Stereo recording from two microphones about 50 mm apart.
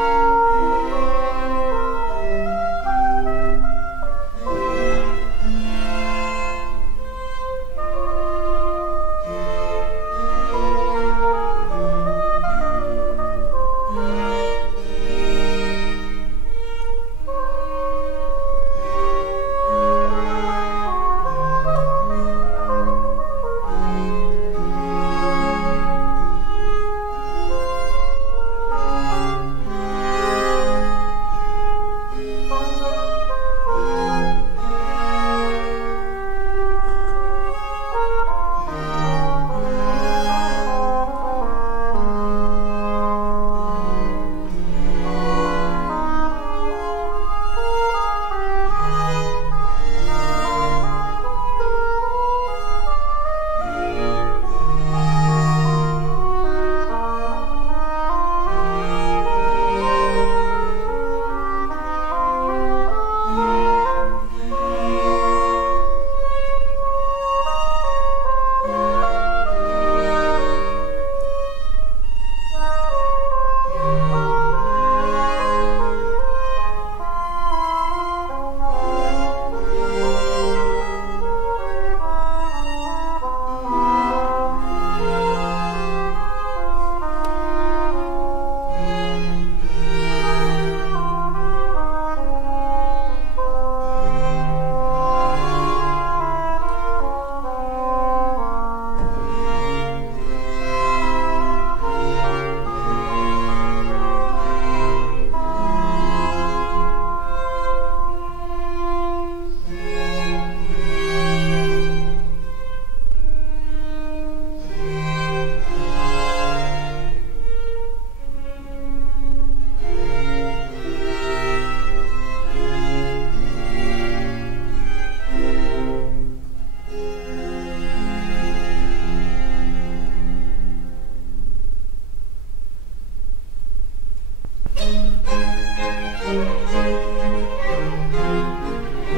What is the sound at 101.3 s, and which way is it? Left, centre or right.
Music, centre.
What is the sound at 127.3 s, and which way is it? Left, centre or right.
Music, centre.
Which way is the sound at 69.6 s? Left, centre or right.
Centre.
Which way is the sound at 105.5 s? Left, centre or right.
Centre.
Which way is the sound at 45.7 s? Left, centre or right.
Centre.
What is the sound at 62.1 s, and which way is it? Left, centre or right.
Music, centre.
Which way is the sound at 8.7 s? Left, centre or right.
Centre.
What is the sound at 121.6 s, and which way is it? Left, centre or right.
Music, centre.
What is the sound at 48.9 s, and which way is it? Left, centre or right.
Music, centre.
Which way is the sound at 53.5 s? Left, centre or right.
Centre.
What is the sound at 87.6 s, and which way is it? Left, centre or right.
Brass instrument, centre.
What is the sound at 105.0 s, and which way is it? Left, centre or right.
Music, centre.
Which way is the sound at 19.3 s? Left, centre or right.
Centre.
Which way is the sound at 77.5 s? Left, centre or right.
Right.